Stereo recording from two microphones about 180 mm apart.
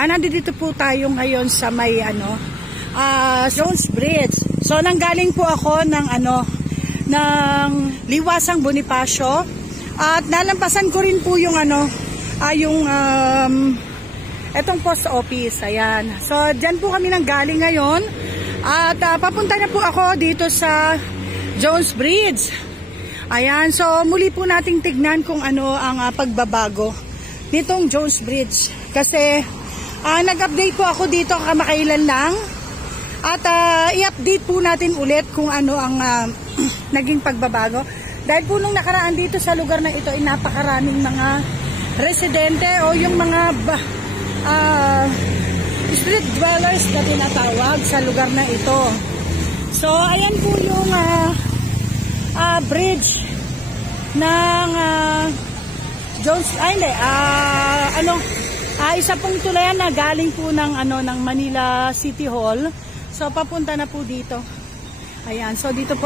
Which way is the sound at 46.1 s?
30° right (ahead or behind).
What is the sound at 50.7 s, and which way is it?
Speech, 15° right (ahead or behind).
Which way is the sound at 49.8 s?
35° right (ahead or behind).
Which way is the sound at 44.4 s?
25° right (ahead or behind).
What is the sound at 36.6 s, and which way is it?
A woman's voice, 15° right (ahead or behind).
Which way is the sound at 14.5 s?
15° right (ahead or behind).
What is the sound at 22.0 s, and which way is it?
A woman's voice, 30° right (ahead or behind).